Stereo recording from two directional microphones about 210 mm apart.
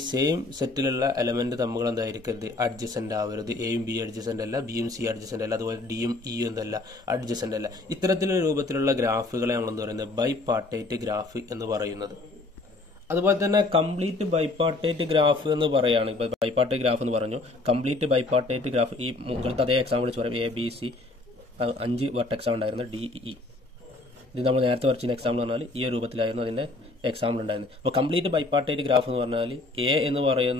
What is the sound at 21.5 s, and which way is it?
Speech, 30° right (ahead or behind).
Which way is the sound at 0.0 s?
20° right (ahead or behind).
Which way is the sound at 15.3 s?
20° right (ahead or behind).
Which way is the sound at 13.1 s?
10° right (ahead or behind).